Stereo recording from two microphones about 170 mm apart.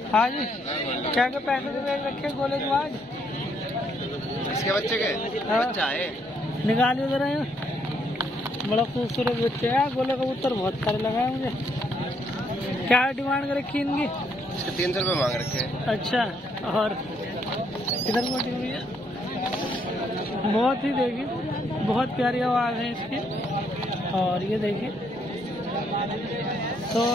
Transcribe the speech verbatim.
हाँ जी, क्या के पैसे रखे गोले जो आज इसके बच्चे के हाँ? बच्चा है निकालिए जरा, बड़ा खूबसूरत बच्चे है। गोले कबूतर बहुत सारे लगाए मुझे। क्या डिमांड कर रखी इनकी? इसके तीन सौ रुपये मांग रखे हैं। अच्छा, और इधर मोटी हुई है, बहुत ही देखिए बहुत प्यारी आवाज़ है इसकी। और ये देखिए तो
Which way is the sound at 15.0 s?
15° left (ahead or behind).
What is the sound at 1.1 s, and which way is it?
Speech, centre (ahead or behind).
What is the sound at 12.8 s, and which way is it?
Speech, 5° left (ahead or behind).